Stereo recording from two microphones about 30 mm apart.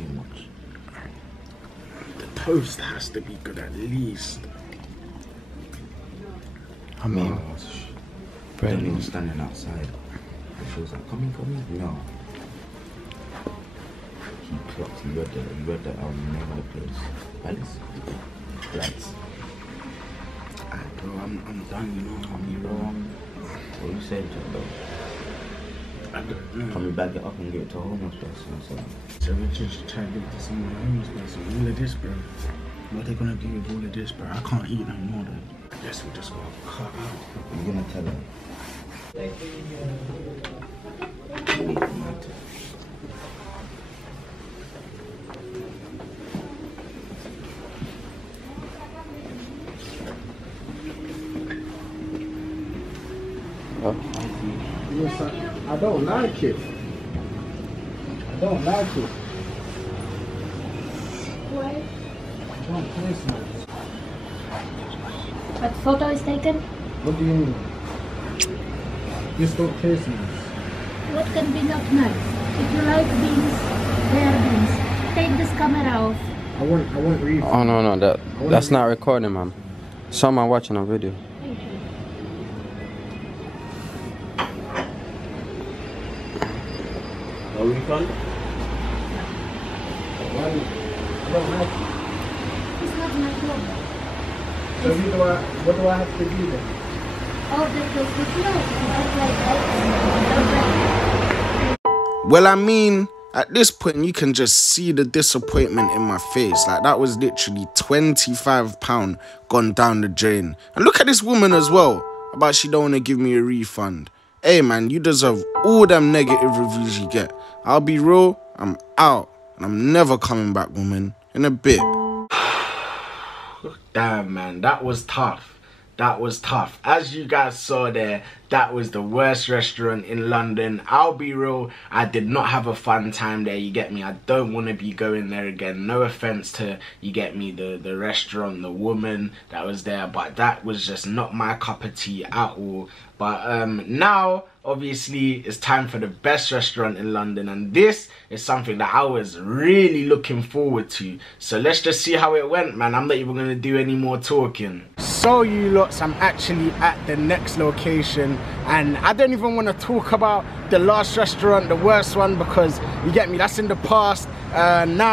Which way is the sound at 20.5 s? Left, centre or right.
Centre.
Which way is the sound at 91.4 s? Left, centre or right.
Right.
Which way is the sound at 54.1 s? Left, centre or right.
Centre.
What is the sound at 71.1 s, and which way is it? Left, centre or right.
Speech, centre.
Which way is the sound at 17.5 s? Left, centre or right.
Centre.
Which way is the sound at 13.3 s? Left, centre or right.
Centre.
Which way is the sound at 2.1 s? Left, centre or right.
Centre.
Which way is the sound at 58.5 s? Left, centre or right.
Left.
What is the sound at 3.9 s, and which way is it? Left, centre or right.
Speech, centre.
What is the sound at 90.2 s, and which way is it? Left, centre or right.
Vehicle, right.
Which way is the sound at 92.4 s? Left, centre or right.
Centre.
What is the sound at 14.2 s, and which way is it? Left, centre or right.
Speech, centre.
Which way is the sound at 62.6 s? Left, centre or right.
Centre.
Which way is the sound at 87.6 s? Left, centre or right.
Centre.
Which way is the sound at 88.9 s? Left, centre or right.
Centre.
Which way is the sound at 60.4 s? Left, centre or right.
Centre.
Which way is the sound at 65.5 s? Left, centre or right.
Centre.